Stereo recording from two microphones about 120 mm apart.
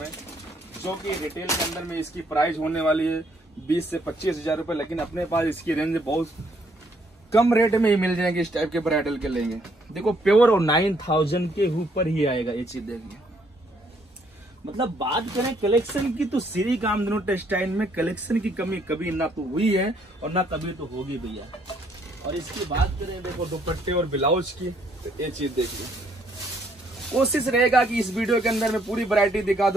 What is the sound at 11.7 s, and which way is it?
Speech, 60° left (ahead or behind).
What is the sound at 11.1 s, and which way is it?
Speech, 45° left (ahead or behind).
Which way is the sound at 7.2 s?
25° left (ahead or behind).